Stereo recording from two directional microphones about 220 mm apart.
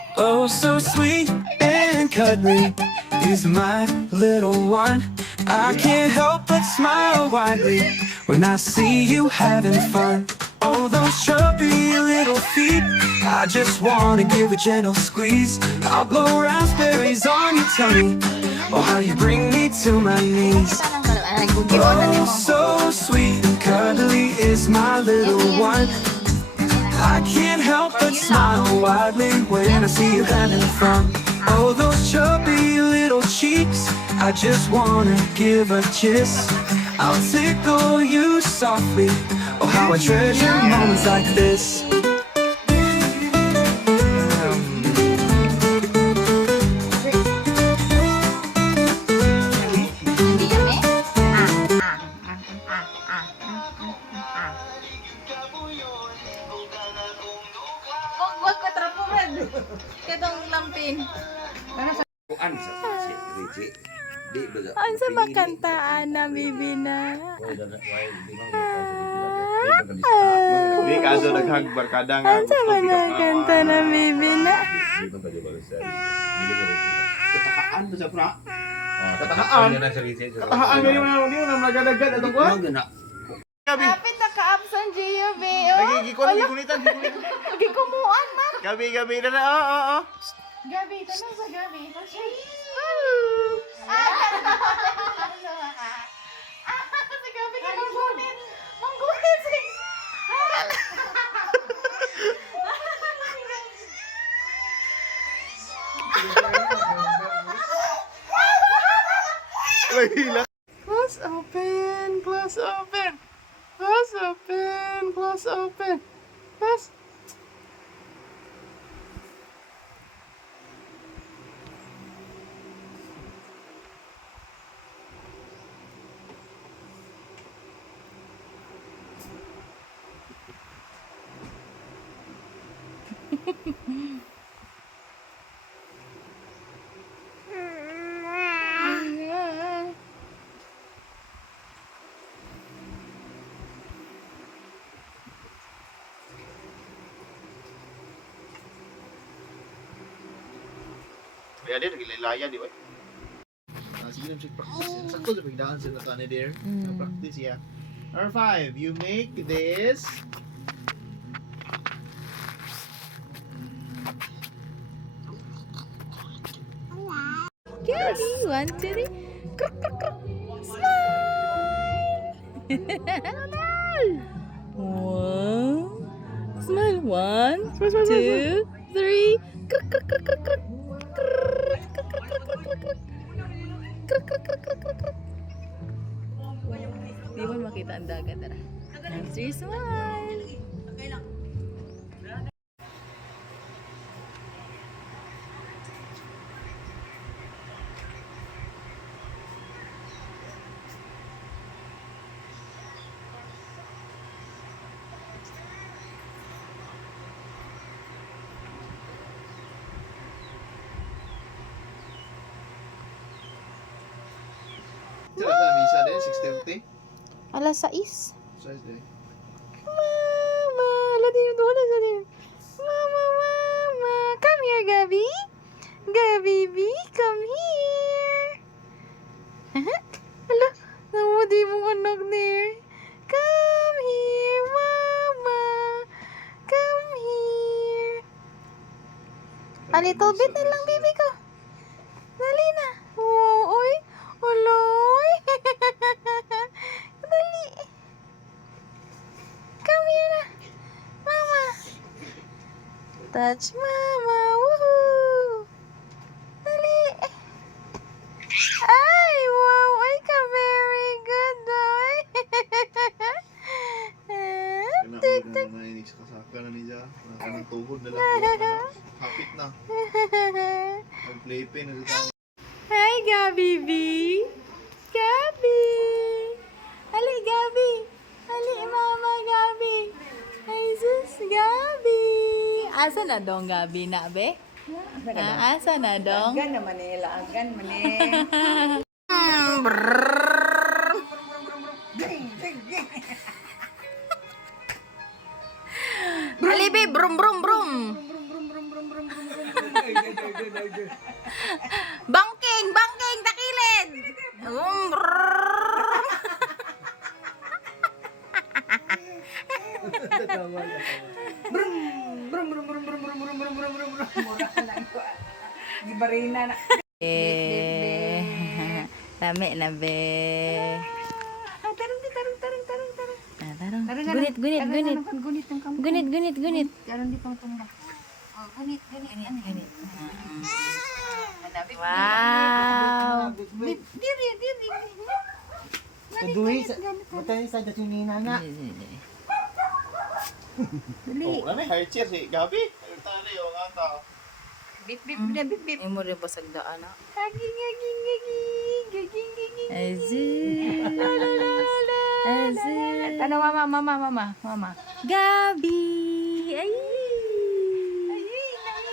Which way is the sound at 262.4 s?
15° right (ahead or behind).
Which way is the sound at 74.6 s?
10° right (ahead or behind).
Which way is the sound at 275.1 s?
5° left (ahead or behind).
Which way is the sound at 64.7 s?
5° left (ahead or behind).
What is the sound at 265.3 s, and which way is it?
Speech, 15° right (ahead or behind).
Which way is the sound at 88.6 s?
Centre (ahead or behind).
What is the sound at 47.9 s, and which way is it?
Music, centre (ahead or behind).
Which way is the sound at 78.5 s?
10° right (ahead or behind).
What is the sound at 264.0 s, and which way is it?
Baby cry, 15° right (ahead or behind).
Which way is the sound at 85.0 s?
15° left (ahead or behind).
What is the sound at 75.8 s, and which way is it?
Baby cry, 10° right (ahead or behind).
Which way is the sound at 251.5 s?
15° right (ahead or behind).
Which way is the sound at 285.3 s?
30° left (ahead or behind).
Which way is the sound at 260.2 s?
15° right (ahead or behind).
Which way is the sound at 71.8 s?
10° left (ahead or behind).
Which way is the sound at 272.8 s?
10° left (ahead or behind).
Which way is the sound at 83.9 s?
15° left (ahead or behind).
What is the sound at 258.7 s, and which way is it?
Dog, 15° right (ahead or behind).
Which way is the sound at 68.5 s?
15° left (ahead or behind).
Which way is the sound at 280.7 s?
15° left (ahead or behind).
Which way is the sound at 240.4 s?
15° right (ahead or behind).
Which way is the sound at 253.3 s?
15° right (ahead or behind).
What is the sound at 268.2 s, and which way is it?
Speech, 20° right (ahead or behind).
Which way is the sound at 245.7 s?
15° right (ahead or behind).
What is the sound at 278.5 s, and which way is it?
Child singing, 15° left (ahead or behind).